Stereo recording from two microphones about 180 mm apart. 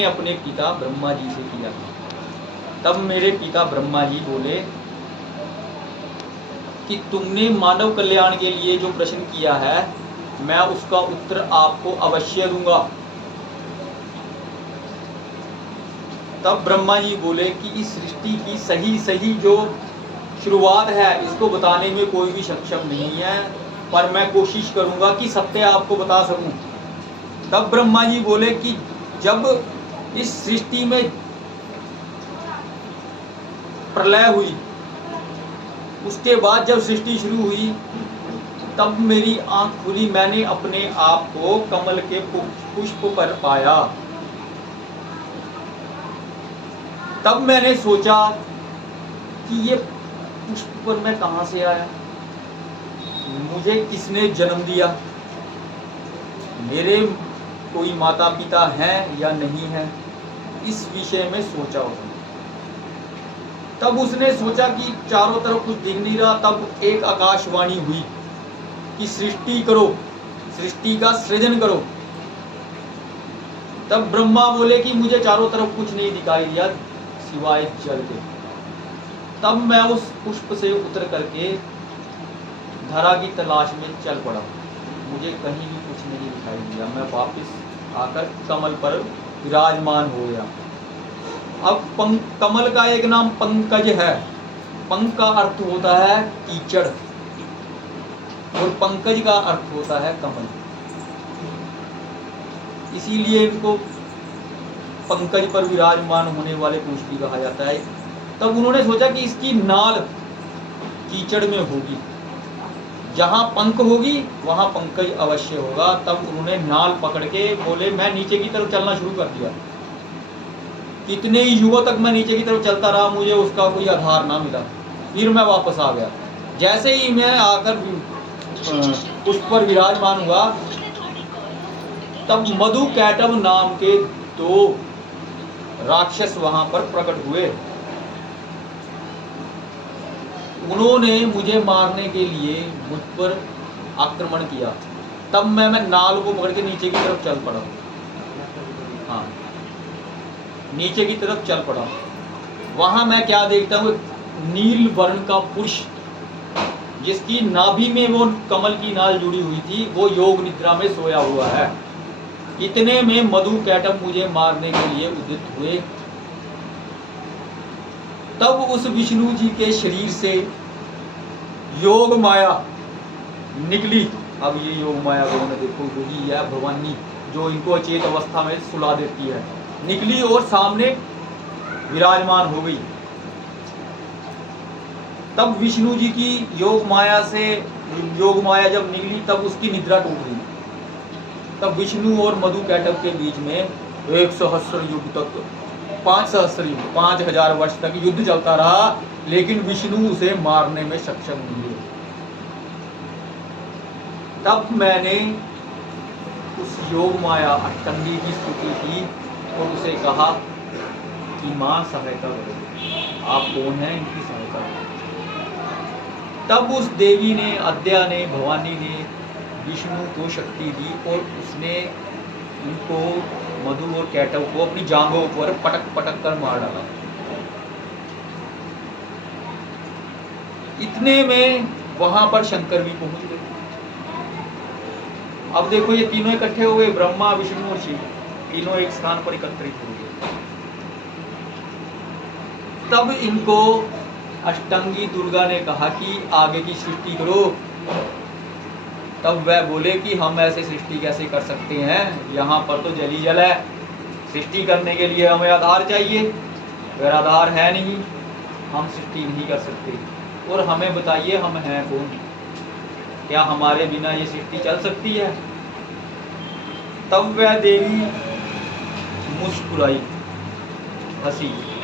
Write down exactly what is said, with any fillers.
अपने पिता ब्रह्मा जी से किया। तब मेरे पिता ब्रह्मा जी बोले कि तुमने मानव कल्याण के लिए जो प्रश्न किया है मैं उसका उत्तर आपको अवश्य दूंगा। तब ब्रह्मा जी बोले कि इस सृष्टि की सही सही जो शुरुआत है इसको बताने में कोई भी सक्षम नहीं है, पर मैं कोशिश करूंगा कि सत्य आपको बता सकूं। तब ब्रह्मा जी बोले कि जब इस सृष्टि में प्रलय हुई, उसके बाद जब सृष्टि शुरू हुई तब मेरी आंख खुली, मैंने अपने आप को कमल के पुष्प पर पाया। तब मैंने सोचा कि ये पुष्प पर मैं कहां से आया, मुझे किसने जन्म दिया, मेरे कोई माता पिता हैं या नहीं है, इस विषय में सोचा उसने। तब उसने सोचा कि चारों तरफ कुछ दिख नहीं रहा। तब एक आकाशवाणी हुई कि सृष्टि करो, सृष्टि का सृजन करो। तब ब्रह्मा बोले कि मुझे चारों तरफ कुछ नहीं दिखाई दिया सिवाय जल के। तब मैं उस पुष्प से उतर करके धरा की तलाश में चल पड़ा। मुझे कहीं भी कुछ नहीं दिखाई दिया। मैं वापस आकर कमल पर विराजमान हो गया। अब कमल का एक नाम पंकज है। पंक का अर्थ होता है कीचड़ और पंकज का अर्थ होता है कमल, इसीलिए इनको पंकज पर विराजमान होने वाले पुरुष भी कहा जाता है। तब उन्होंने सोचा कि इसकी नाल कीचड़ में होगी, जहां पंख होगी वहां पंकज अवश्य होगा। तब उन्होंने नाल पकड़ के बोले मैं नीचे की तरफ चलना शुरू कर दिया। कितने युगों तक मैं नीचे की तरफ चलता रहा, मुझे उसका कोई आधार ना मिला। फिर मैं वापस आ गया। जैसे ही मैं आकर पुष्प पर विराजमान हुआ तब मधु कैटव नाम के दो राक्षस वहां पर प्रकट हुए। उन्होंने मुझे मारने के लिए मुझ पर आक्रमण किया। तब मैं मैं नाल को पकड़ के नीचे की तरफ चल पड़ा। हाँ, नीचे की तरफ चल पड़ा। वहां मैं क्या देखता हूँ, नील वर्ण का पुरुष जिसकी नाभि में वो कमल की नाल जुड़ी हुई थी, वो योग निद्रा में सोया हुआ है। इतने में मधु कैटव मुझे मारने के लिए उद्यत हुए। तब उस विष्णु जी के शरीर से योग माया निकली। अब ये योग माया को देखो वही है भवानी जो इनको अचेत अवस्था में सुला देती है। निकली और सामने विराजमान हो गई। तब विष्णु जी की योग माया से योग माया जब निकली तब उसकी निद्रा टूट गई। तब विष्णु और मधु कैटव के बीच में एक सहस्र युग तक पांच सहस्र युग पांच हजार वर्ष तक युद्ध चलता रहा, लेकिन विष्णु उसे मारने में सक्षम नहीं हुए। तब मैंने उस योग माया अष्टंगी की स्तुति की और उसे कहा कि मां सहायता करो, आप कौन हैं, इनकी सहायता करो। तब उस देवी ने, अद्या ने, भवानी ने विष्णु को शक्ति दी और उसने उनको मधु और कैटव को अपनी जांघों पर पटक पटक कर मार डाला। इतने में वहां पर शंकर भी पहुंच गए। अब देखो ये तीनों इकट्ठे हो गए, ब्रह्मा विष्णु और शिव तीनों एक स्थान पर एकत्रित हो गए। तब इनको अष्टांगी दुर्गा ने कहा कि आगे की सृष्टि करो। तब वह बोले कि हम ऐसे सृष्टि कैसे कर सकते हैं, यहाँ पर तो जल ही जल है, सृष्टि करने के लिए हमें आधार चाहिए, अगर आधार है नहीं हम सृष्टि नहीं कर सकते। और हमें बताइए हम हैं कौन, क्या हमारे बिना ये सृष्टि चल सकती है। तब वह देवी मुस्कुराई, हंसी।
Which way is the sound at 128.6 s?
30° left (ahead or behind).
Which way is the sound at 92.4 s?
20° right (ahead or behind).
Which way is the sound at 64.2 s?
20° right (ahead or behind).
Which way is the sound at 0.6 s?
25° right (ahead or behind).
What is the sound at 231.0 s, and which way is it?
A man's voice, 20° right (ahead or behind).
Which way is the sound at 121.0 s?
25° right (ahead or behind).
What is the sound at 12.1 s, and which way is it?
A man's voice, 25° right (ahead or behind).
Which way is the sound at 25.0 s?
20° right (ahead or behind).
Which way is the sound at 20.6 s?
20° right (ahead or behind).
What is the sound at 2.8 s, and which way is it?
A man's voice, 25° right (ahead or behind).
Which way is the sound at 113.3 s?
25° right (ahead or behind).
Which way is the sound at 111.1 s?
20° right (ahead or behind).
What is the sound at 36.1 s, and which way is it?
Speech, 15° right (ahead or behind).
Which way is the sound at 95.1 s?
20° right (ahead or behind).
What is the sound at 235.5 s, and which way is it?
A man's voice, 20° right (ahead or behind).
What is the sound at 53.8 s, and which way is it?
A man's voice, 20° right (ahead or behind).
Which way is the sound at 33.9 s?
20° right (ahead or behind).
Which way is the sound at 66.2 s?
20° right (ahead or behind).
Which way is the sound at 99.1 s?
20° right (ahead or behind).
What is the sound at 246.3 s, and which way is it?
A man's voice, 20° right (ahead or behind).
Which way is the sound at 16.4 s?
20° right (ahead or behind).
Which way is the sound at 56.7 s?
15° right (ahead or behind).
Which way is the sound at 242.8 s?
15° right (ahead or behind).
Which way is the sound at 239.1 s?
15° right (ahead or behind).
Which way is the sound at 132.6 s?
30° right (ahead or behind).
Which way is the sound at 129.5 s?
25° right (ahead or behind).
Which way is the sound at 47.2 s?
15° right (ahead or behind).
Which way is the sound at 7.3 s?
30° right (ahead or behind).